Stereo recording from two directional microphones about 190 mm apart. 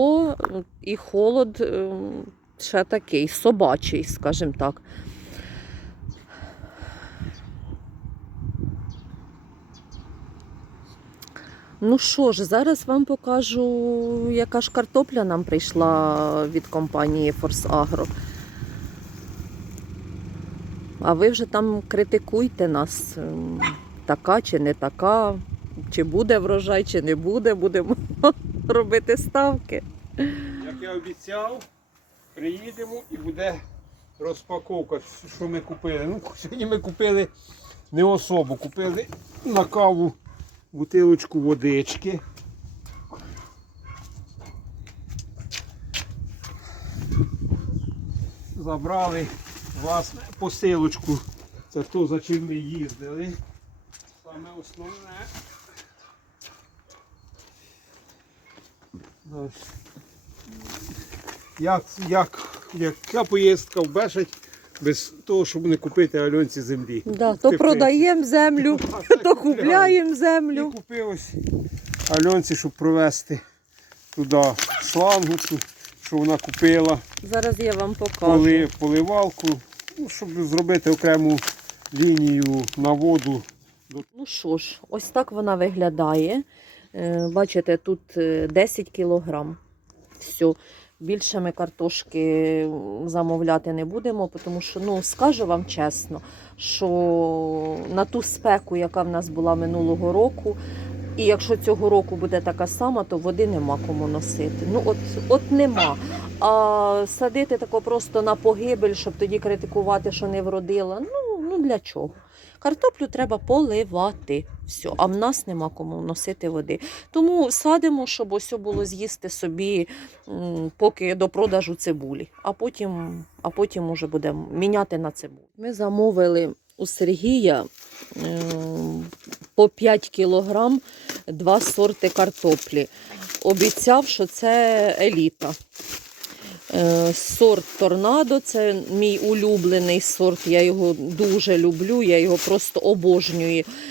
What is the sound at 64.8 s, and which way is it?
Speech, centre (ahead or behind).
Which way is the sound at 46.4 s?
15° left (ahead or behind).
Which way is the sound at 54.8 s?
20° left (ahead or behind).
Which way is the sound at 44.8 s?
Centre (ahead or behind).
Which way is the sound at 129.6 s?
30° right (ahead or behind).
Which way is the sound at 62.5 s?
10° right (ahead or behind).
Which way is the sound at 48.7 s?
Centre (ahead or behind).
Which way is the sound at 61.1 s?
10° right (ahead or behind).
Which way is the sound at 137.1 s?
40° right (ahead or behind).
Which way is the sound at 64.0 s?
Centre (ahead or behind).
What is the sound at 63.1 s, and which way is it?
Speech, 5° left (ahead or behind).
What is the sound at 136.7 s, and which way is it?
Speech, 30° right (ahead or behind).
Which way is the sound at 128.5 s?
15° right (ahead or behind).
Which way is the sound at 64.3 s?
10° left (ahead or behind).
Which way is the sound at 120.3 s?
5° right (ahead or behind).